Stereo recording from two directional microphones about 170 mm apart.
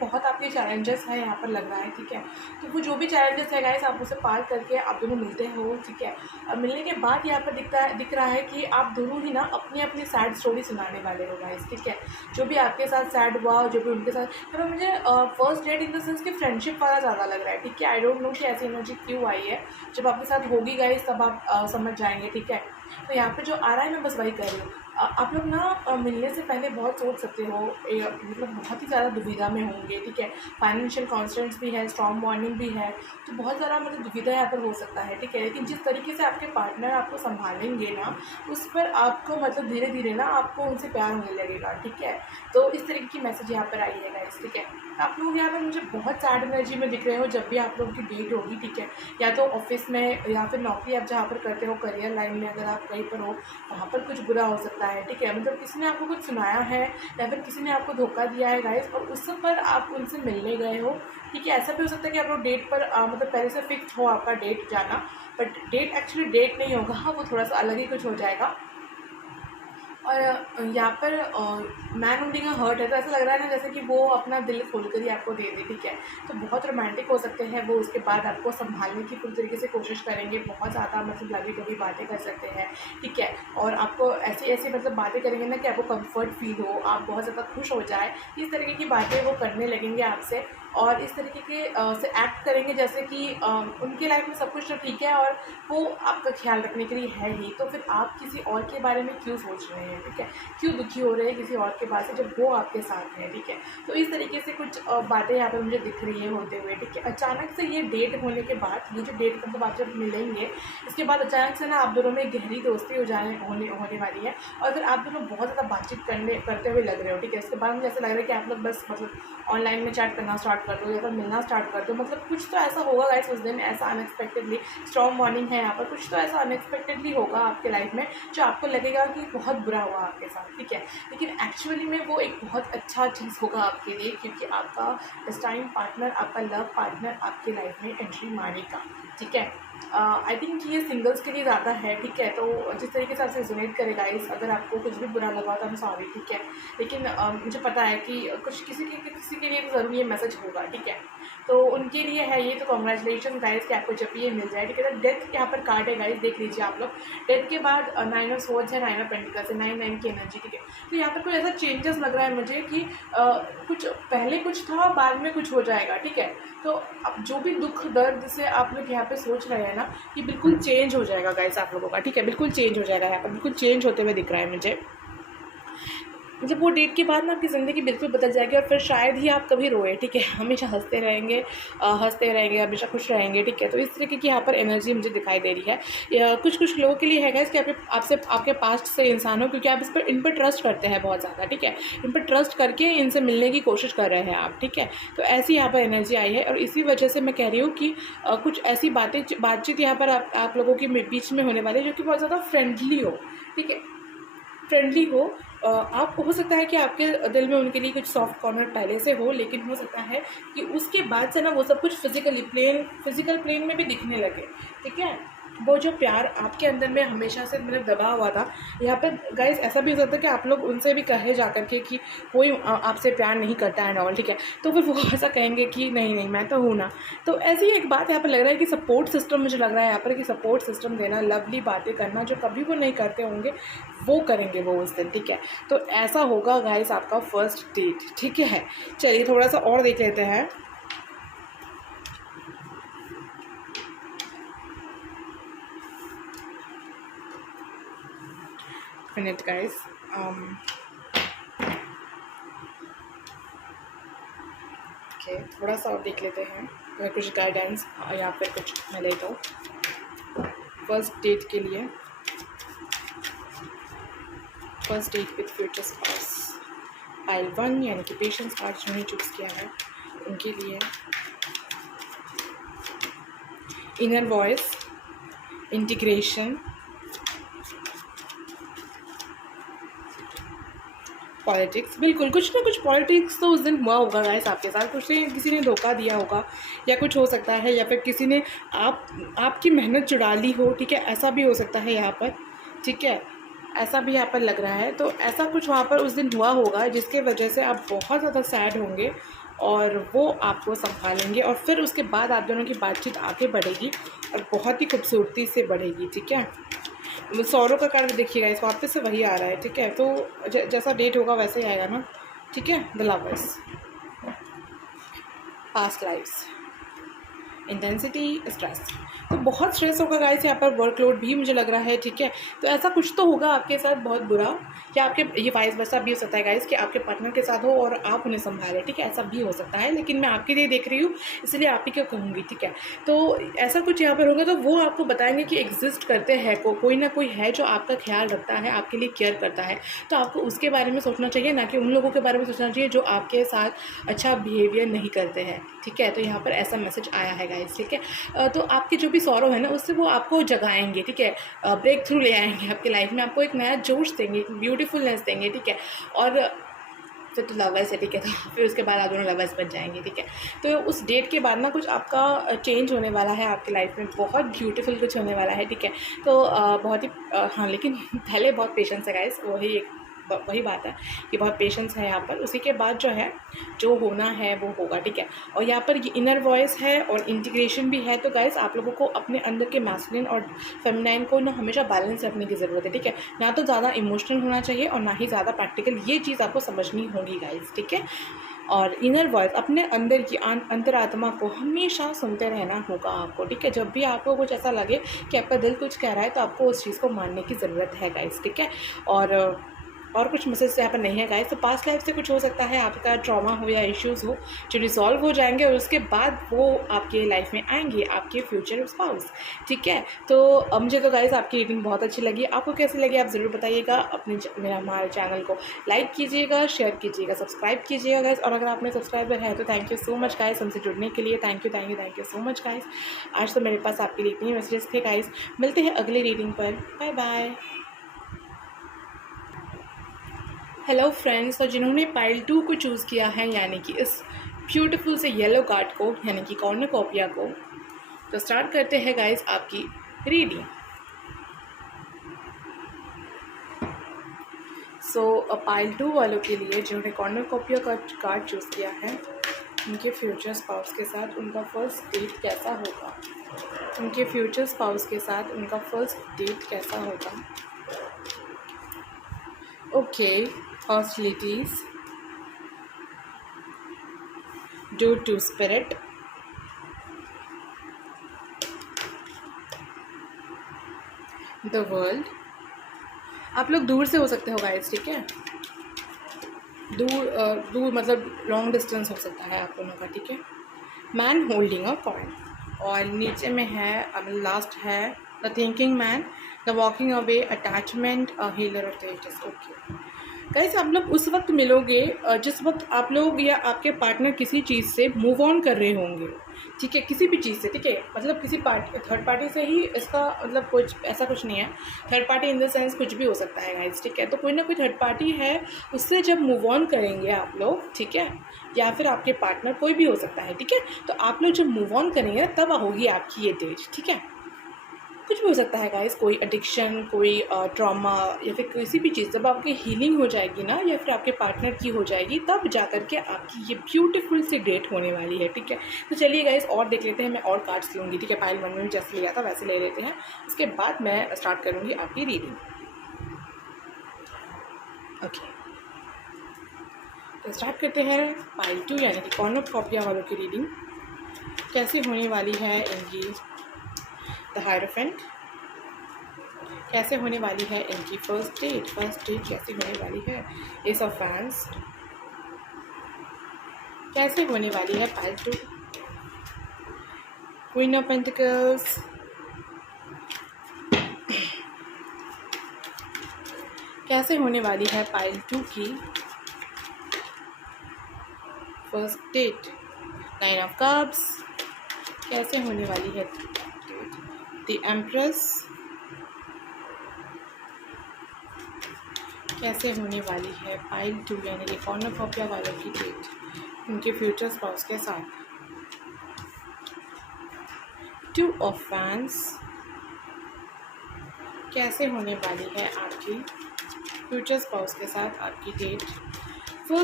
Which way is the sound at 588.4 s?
35° right (ahead or behind).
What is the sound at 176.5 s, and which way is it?
A woman's voice, 40° right (ahead or behind).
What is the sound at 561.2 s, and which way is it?
Music, 35° right (ahead or behind).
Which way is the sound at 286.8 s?
35° right (ahead or behind).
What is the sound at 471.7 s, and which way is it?
Speech, 25° right (ahead or behind).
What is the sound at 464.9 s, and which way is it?
Speech, 35° right (ahead or behind).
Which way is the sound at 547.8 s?
40° right (ahead or behind).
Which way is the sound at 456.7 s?
25° right (ahead or behind).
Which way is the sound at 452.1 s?
40° right (ahead or behind).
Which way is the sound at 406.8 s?
45° right (ahead or behind).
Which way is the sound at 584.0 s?
25° right (ahead or behind).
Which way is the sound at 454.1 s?
20° right (ahead or behind).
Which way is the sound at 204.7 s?
30° right (ahead or behind).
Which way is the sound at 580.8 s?
25° right (ahead or behind).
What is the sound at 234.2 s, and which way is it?
A woman's voice, 25° right (ahead or behind).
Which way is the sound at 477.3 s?
30° right (ahead or behind).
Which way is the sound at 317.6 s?
30° right (ahead or behind).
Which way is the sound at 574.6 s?
35° right (ahead or behind).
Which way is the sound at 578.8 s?
35° right (ahead or behind).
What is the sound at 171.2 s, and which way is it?
A woman's voice, 15° right (ahead or behind).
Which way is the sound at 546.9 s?
25° right (ahead or behind).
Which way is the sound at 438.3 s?
65° right (ahead or behind).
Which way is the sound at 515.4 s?
35° right (ahead or behind).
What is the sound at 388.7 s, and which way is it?
A woman's voice, 35° right (ahead or behind).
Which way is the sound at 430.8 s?
40° right (ahead or behind).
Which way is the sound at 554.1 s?
30° right (ahead or behind).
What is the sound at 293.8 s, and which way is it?
Speech, 25° right (ahead or behind).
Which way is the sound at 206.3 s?
35° right (ahead or behind).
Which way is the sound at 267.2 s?
35° right (ahead or behind).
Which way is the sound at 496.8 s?
25° right (ahead or behind).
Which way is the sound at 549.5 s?
35° right (ahead or behind).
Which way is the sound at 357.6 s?
50° right (ahead or behind).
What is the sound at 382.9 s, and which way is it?
A woman's voice, 35° right (ahead or behind).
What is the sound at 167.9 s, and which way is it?
A woman's voice, 25° right (ahead or behind).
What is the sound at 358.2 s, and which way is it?
Speech, 45° right (ahead or behind).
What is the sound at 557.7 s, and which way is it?
Speech, 35° right (ahead or behind).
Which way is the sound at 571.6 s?
35° right (ahead or behind).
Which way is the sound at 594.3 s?
35° right (ahead or behind).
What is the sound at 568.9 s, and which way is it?
A woman's voice, 35° right (ahead or behind).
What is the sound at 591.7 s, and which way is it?
Speech, 25° right (ahead or behind).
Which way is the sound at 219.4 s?
30° right (ahead or behind).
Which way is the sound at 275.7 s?
35° right (ahead or behind).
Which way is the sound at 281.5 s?
35° right (ahead or behind).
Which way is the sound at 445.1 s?
25° right (ahead or behind).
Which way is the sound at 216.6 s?
60° right (ahead or behind).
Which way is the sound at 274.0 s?
35° right (ahead or behind).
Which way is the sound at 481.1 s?
30° right (ahead or behind).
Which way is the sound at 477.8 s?
20° right (ahead or behind).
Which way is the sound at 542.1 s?
25° right (ahead or behind).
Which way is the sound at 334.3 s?
55° right (ahead or behind).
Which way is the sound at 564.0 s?
25° right (ahead or behind).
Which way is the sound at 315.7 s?
25° right (ahead or behind).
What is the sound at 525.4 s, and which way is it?
A woman's voice, 40° right (ahead or behind).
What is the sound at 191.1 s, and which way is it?
A woman's voice, 35° right (ahead or behind).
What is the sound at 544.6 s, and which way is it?
Speech, 35° right (ahead or behind).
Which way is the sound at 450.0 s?
25° right (ahead or behind).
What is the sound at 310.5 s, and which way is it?
A woman's voice, 35° right (ahead or behind).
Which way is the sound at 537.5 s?
30° right (ahead or behind).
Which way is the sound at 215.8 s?
40° right (ahead or behind).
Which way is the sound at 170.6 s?
25° right (ahead or behind).